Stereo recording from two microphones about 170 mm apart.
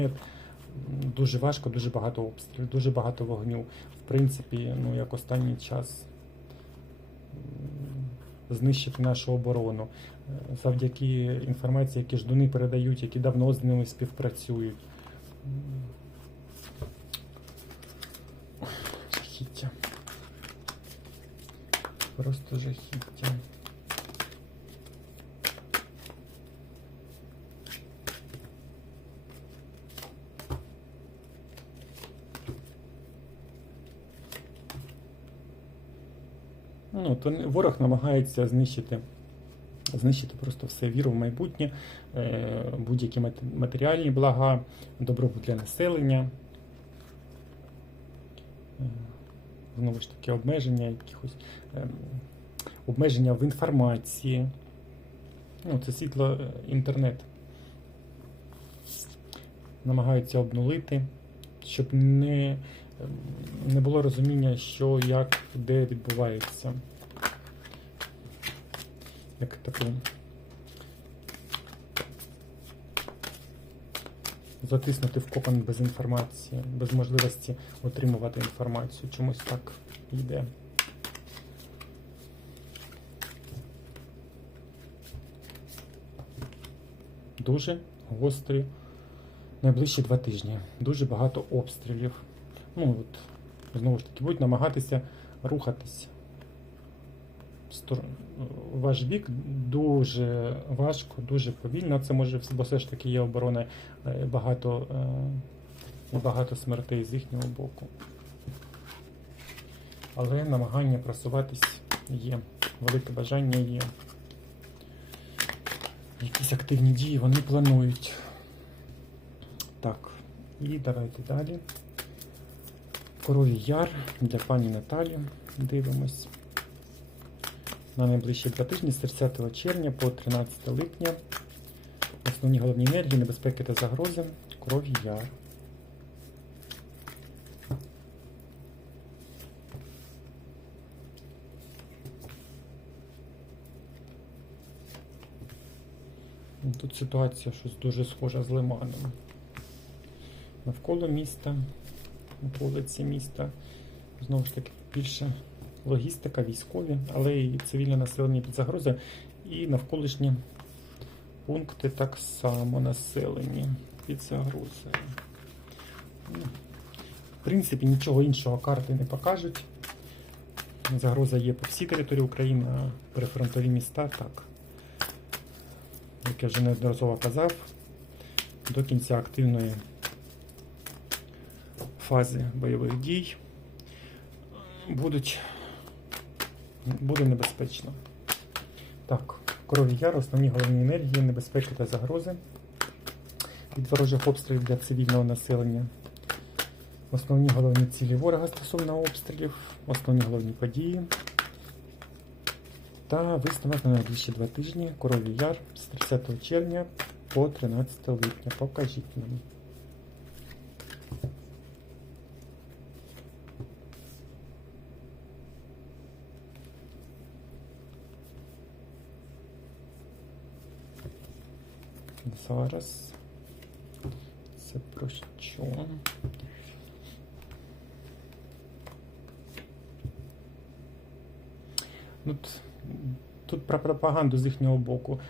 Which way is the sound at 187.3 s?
45° left (ahead or behind).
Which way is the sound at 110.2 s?
25° left (ahead or behind).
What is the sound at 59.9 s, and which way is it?
Speech, 30° left (ahead or behind).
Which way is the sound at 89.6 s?
30° left (ahead or behind).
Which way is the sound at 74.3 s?
30° left (ahead or behind).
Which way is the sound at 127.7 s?
30° left (ahead or behind).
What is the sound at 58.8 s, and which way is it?
Squish, 30° left (ahead or behind).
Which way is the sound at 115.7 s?
20° left (ahead or behind).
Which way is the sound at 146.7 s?
35° left (ahead or behind).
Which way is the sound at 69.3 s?
35° left (ahead or behind).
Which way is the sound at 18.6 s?
25° left (ahead or behind).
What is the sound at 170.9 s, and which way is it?
Speech, 45° left (ahead or behind).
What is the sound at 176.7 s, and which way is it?
Speech, 40° left (ahead or behind).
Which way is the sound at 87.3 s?
30° left (ahead or behind).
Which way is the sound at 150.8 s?
35° left (ahead or behind).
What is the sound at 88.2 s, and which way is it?
Speech, 30° left (ahead or behind).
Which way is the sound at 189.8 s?
20° left (ahead or behind).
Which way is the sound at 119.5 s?
40° left (ahead or behind).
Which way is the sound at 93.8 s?
25° left (ahead or behind).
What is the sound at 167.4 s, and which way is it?
Speech, 45° left (ahead or behind).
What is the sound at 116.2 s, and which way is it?
Speech, 30° left (ahead or behind).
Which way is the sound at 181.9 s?
55° left (ahead or behind).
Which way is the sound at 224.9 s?
30° left (ahead or behind).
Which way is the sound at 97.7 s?
25° left (ahead or behind).